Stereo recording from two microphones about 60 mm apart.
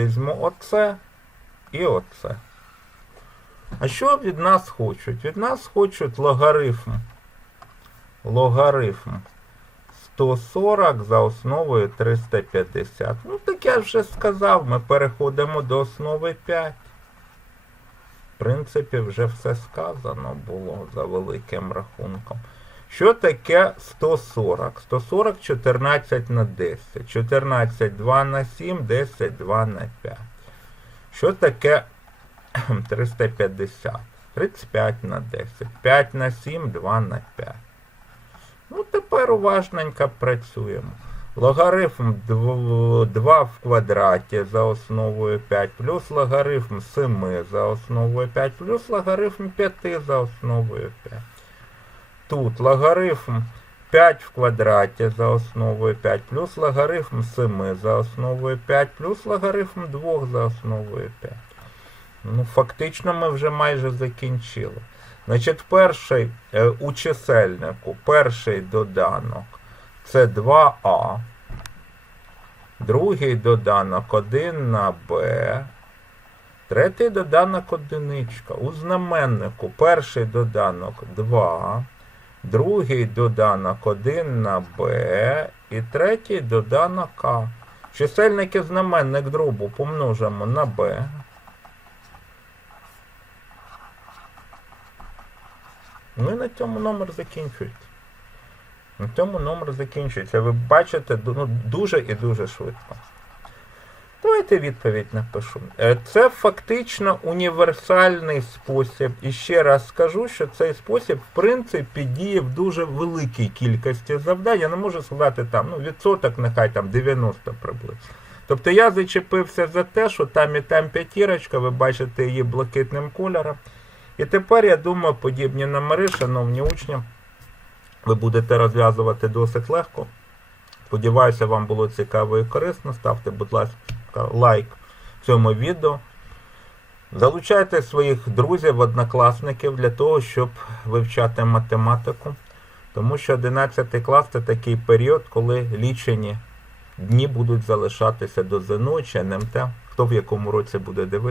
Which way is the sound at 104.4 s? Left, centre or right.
Centre.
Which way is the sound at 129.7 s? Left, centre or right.
Centre.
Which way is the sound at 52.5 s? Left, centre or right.
Centre.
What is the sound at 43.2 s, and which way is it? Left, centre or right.
Speech, centre.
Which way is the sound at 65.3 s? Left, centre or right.
Centre.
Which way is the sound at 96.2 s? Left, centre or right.
Centre.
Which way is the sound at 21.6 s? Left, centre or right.
Centre.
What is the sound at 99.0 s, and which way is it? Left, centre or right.
Speech, centre.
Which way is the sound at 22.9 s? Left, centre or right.
Centre.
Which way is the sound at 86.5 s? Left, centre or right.
Centre.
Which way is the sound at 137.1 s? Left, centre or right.
Centre.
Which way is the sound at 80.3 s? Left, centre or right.
Left.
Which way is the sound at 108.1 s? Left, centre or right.
Centre.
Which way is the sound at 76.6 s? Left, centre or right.
Centre.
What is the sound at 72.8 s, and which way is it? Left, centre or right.
Speech, centre.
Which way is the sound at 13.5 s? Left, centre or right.
Centre.